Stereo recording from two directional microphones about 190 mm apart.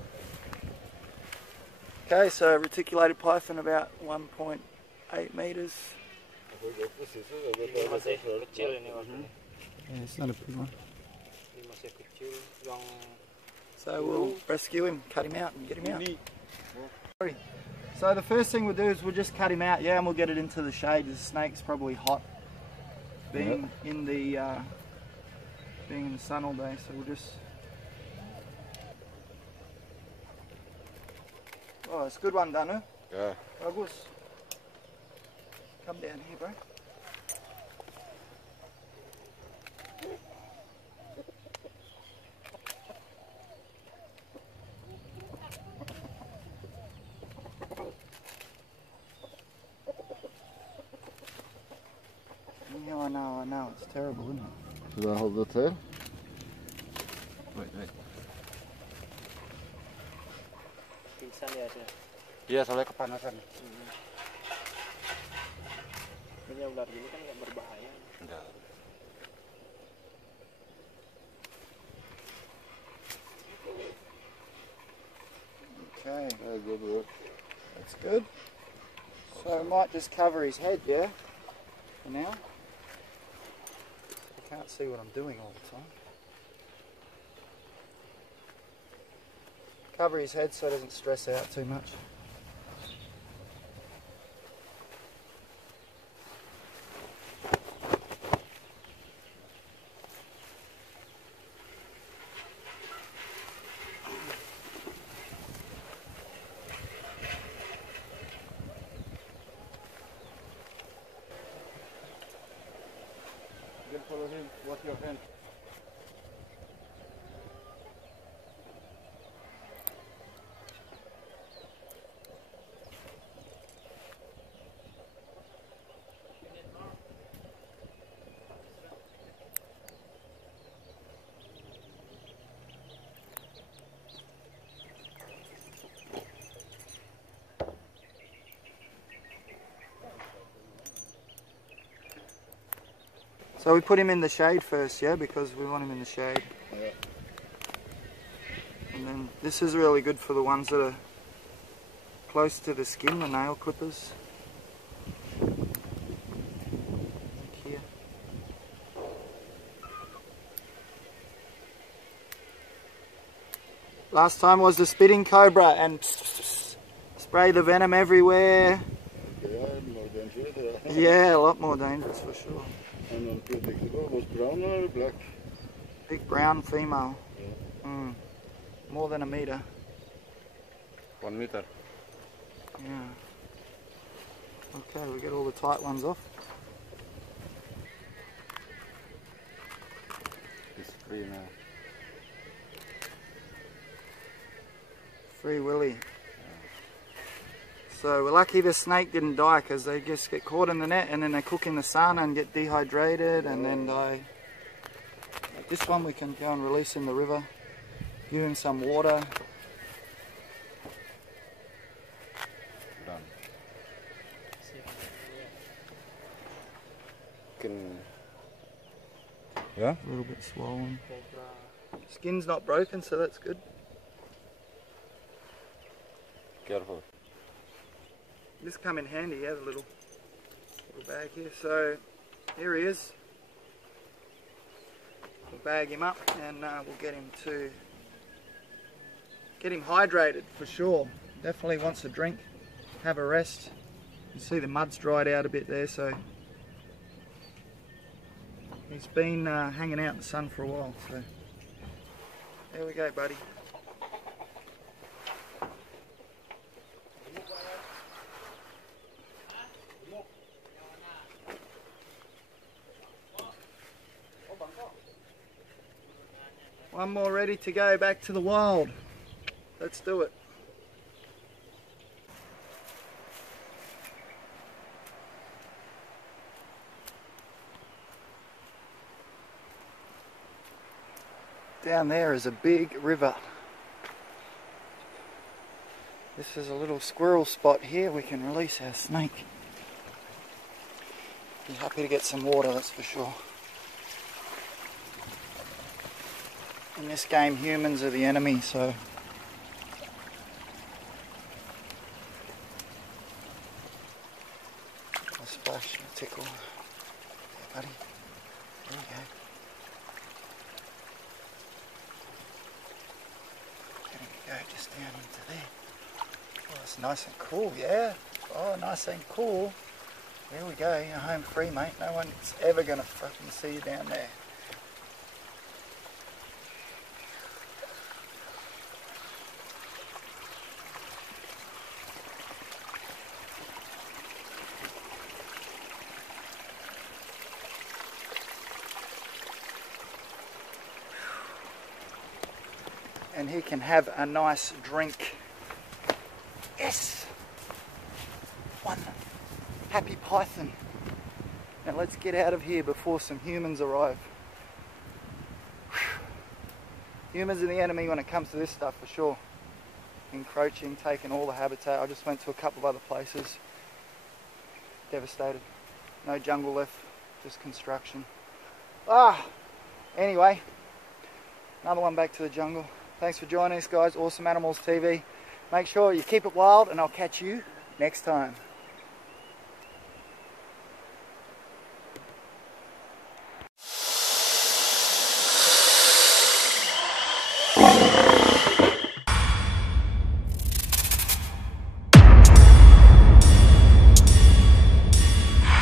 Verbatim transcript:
Okay, so reticulated python about one point eight metres. Yeah, it's not a big one. So we'll rescue him, cut him out and get him out. So the first thing we'll do is we'll just cut him out, yeah, and we'll get it into the shade. The snake's probably hot, being yep. in the uh, being in the sun all day. So we'll just. Oh, it's a good one, Danu. Yeah. Bagus. Come down here, bro. Yeah, I know, I know, it's terrible, isn't it? Should I hold the tail? Wait, wait. Iya, soalnya kepanasan. Ini ular gini kan nggak berbahaya. Enggak. Okay, very good work. That's good. So I might just cover his head, yeah, for now. I can't see what I'm doing all the time. Cover his head so it doesn't stress out too much. You can follow him with your hand. So we put him in the shade first, yeah, because we want him in the shade. Yeah. And then this is really good for the ones that are close to the skin, the nail clippers. Like here. Last time was the spitting cobra, and spray the venom everywhere. Yeah, more dangerous. Yeah, a lot more dangerous for sure. And on two weeks ago, was brown or black? Big brown female. Yeah. Mm. More than a meter. One meter. Yeah. Okay, we get all the tight ones off. It's free now. Free Willy. Yeah. So we're lucky the snake didn't die, because they just get caught in the net and then they cook in the sun and get dehydrated and then die. Like this one we can go and release in the river, give him some water. Done. Can... Yeah? A little bit swollen. Skin's not broken, so that's good. Careful. This come in handy, yeah, the little, little bag here. So here he is. We'll bag him up and uh, we'll get him to get him hydrated for sure. Definitely wants a drink, have a rest. You see the mud's dried out a bit there, so he's been uh, hanging out in the sun for a while. So there we go, buddy. One more ready to go back to the wild. Let's do it. Down there is a big river. This is a little squirrel spot here. We can release our snake. Be happy to get some water, that's for sure. In this game, humans are the enemy, so a splash and a tickle. There, buddy. There you go. Go just down into there. Oh, it's nice and cool, yeah? Oh, nice and cool. There we go, you're home free, mate. No one's ever going to fucking see you down there. And he can have a nice drink. Yes! One happy python. Now let's get out of here before some humans arrive. Whew. Humans are the enemy when it comes to this stuff for sure. Encroaching, taking all the habitat. I just went to a couple of other places. Devastated. No jungle left, just construction. Ah! Anyway, another one back to the jungle. Thanks for joining us, guys. Awesome Animals T V. Make sure you keep it wild, and I'll catch you next time.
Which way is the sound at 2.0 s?
5° left (ahead or behind).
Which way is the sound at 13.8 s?
10° left (ahead or behind).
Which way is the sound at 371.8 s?
5° right (ahead or behind).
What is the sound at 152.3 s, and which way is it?
Speech, 10° left (ahead or behind).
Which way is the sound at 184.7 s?
25° left (ahead or behind).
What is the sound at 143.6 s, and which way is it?
Speech, 15° left (ahead or behind).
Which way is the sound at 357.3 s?
10° right (ahead or behind).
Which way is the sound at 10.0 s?
25° left (ahead or behind).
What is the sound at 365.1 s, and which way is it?
Speech, 5° right (ahead or behind).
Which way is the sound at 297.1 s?
Centre (ahead or behind).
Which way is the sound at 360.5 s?
5° right (ahead or behind).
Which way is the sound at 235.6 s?
5° left (ahead or behind).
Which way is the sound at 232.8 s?
10° left (ahead or behind).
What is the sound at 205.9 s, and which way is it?
Speech, 30° left (ahead or behind).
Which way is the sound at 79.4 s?
25° left (ahead or behind).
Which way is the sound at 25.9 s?
5° left (ahead or behind).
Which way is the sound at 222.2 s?
5° left (ahead or behind).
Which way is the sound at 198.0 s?
15° left (ahead or behind).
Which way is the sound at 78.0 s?
25° left (ahead or behind).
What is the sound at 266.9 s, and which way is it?
Speech, 5° left (ahead or behind).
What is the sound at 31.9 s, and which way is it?
Speech, 20° left (ahead or behind).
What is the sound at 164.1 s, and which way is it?
Speech, 20° left (ahead or behind).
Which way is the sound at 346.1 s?
20° left (ahead or behind).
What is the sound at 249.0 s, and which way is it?
Speech, 5° left (ahead or behind).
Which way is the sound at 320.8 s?
5° right (ahead or behind).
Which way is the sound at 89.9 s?
20° left (ahead or behind).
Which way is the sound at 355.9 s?
5° right (ahead or behind).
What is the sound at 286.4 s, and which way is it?
Speech, 5° left (ahead or behind).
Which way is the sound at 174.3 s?
40° left (ahead or behind).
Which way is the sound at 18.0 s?
5° left (ahead or behind).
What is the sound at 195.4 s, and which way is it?
Speech, 15° left (ahead or behind).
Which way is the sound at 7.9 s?
10° right (ahead or behind).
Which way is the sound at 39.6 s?
5° right (ahead or behind).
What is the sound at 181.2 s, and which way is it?
Speech, 10° left (ahead or behind).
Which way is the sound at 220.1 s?
20° left (ahead or behind).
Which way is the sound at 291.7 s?
Centre (ahead or behind).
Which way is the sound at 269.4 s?
5° left (ahead or behind).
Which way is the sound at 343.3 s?
5° right (ahead or behind).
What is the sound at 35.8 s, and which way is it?
Speech, 5° left (ahead or behind).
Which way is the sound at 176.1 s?
20° left (ahead or behind).